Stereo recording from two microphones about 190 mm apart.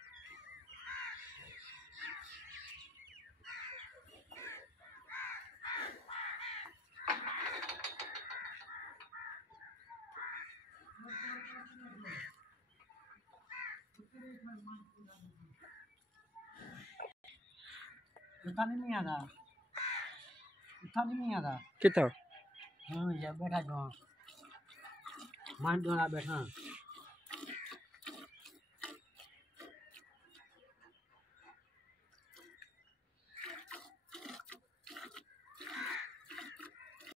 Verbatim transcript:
उठा नहीं आता उठा नहीं आता कितना हाँ जब बैठा जो मान जोड़ा बैठा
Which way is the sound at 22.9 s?
Centre (ahead or behind).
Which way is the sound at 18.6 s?
Centre (ahead or behind).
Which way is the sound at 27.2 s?
5° left (ahead or behind).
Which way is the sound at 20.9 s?
Centre (ahead or behind).